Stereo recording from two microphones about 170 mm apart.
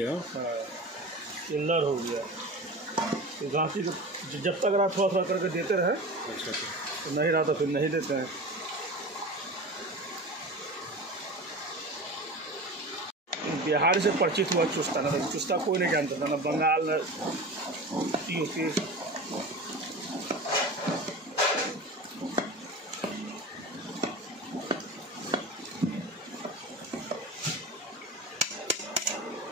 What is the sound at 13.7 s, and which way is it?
Speech, 75° right (ahead or behind).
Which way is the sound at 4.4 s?
45° right (ahead or behind).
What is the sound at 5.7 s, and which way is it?
Speech, 70° right (ahead or behind).